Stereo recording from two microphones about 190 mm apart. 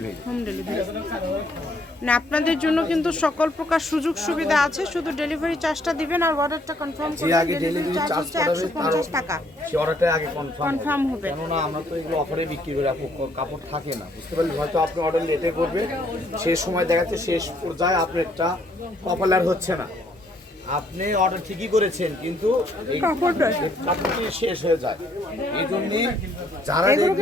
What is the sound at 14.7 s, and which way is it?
Speech, 20° right (ahead or behind).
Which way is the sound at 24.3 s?
30° right (ahead or behind).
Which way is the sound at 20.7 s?
40° right (ahead or behind).